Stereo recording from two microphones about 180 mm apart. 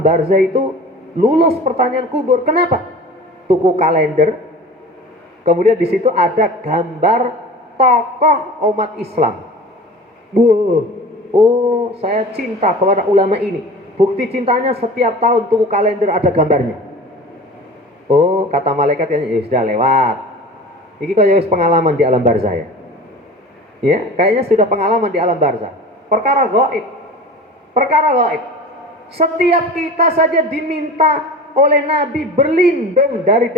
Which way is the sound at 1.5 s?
35° right (ahead or behind).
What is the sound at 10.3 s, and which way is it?
Speech, 35° right (ahead or behind).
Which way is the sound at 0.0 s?
35° right (ahead or behind).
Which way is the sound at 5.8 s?
35° right (ahead or behind).